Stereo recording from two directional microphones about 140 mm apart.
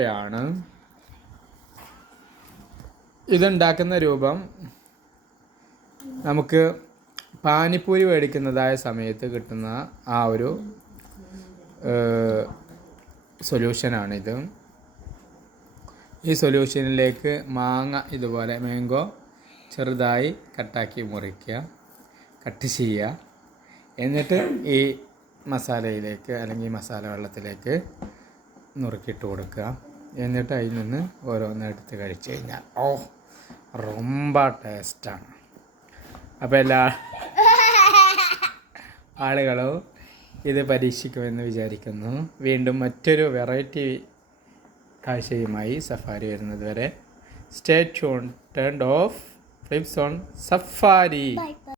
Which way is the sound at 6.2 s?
20° right (ahead or behind).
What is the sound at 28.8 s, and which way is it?
Speech, 15° right (ahead or behind).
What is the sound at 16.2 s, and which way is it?
Speech, 20° right (ahead or behind).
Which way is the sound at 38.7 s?
15° right (ahead or behind).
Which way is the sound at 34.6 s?
20° right (ahead or behind).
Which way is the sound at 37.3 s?
60° left (ahead or behind).